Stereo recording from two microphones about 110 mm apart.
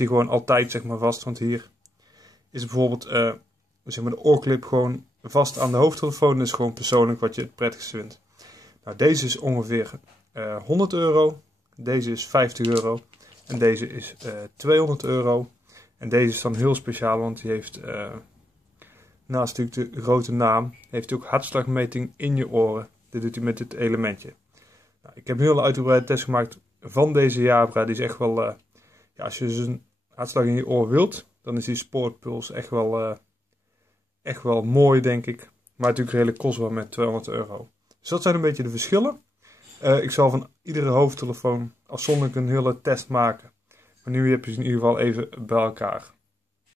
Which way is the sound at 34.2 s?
25° right (ahead or behind).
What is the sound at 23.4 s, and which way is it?
Speech, 15° right (ahead or behind).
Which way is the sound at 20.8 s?
15° right (ahead or behind).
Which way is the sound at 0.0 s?
25° right (ahead or behind).